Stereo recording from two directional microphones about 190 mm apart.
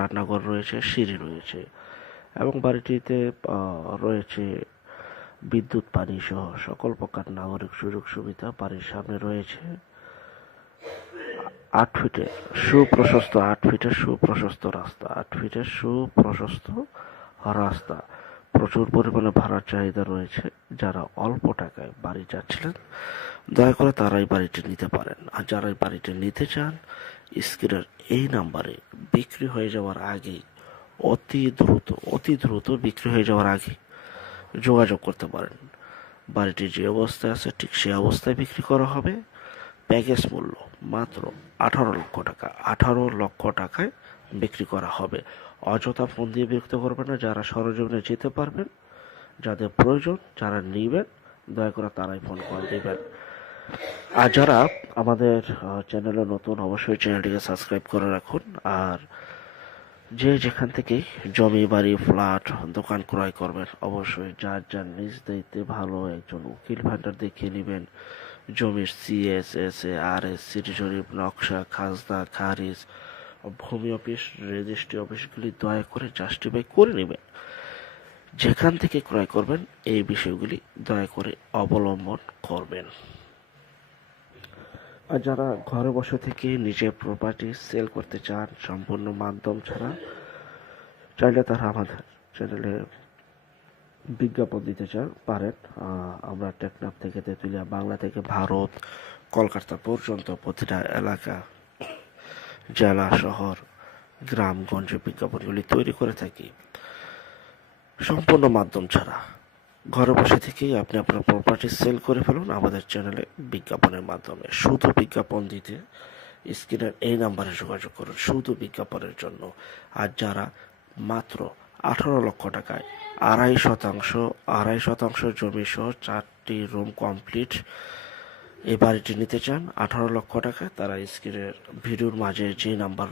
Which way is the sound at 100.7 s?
45° left (ahead or behind).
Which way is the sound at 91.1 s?
35° left (ahead or behind).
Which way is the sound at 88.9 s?
30° left (ahead or behind).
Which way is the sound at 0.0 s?
40° left (ahead or behind).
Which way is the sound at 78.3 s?
40° left (ahead or behind).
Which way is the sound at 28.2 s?
40° left (ahead or behind).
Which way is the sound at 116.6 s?
20° left (ahead or behind).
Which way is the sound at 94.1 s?
35° left (ahead or behind).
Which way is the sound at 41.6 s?
40° left (ahead or behind).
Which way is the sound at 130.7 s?
15° left (ahead or behind).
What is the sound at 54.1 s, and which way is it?
Speech, 40° left (ahead or behind).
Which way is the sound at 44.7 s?
35° left (ahead or behind).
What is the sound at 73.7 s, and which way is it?
Speech, 15° left (ahead or behind).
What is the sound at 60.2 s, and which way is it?
Speech, 35° left (ahead or behind).